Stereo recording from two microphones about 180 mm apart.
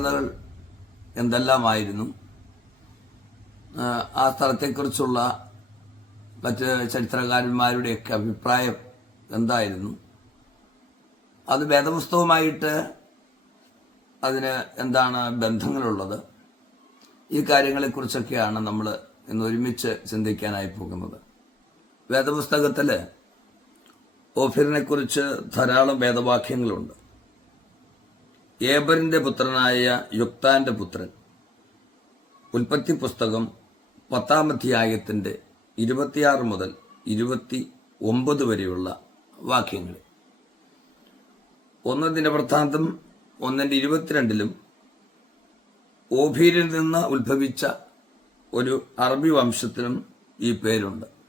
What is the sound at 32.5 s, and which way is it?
Speech, 10° left (ahead or behind).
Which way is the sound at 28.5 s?
5° left (ahead or behind).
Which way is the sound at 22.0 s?
5° left (ahead or behind).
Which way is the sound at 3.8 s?
15° left (ahead or behind).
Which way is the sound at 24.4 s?
10° left (ahead or behind).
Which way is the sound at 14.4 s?
20° left (ahead or behind).